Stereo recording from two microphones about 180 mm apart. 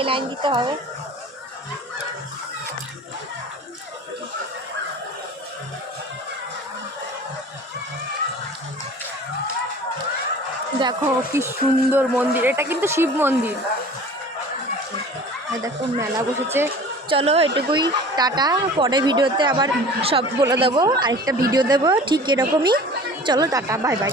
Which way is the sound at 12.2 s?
10° right (ahead or behind).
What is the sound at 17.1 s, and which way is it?
A woman's voice, 35° right (ahead or behind).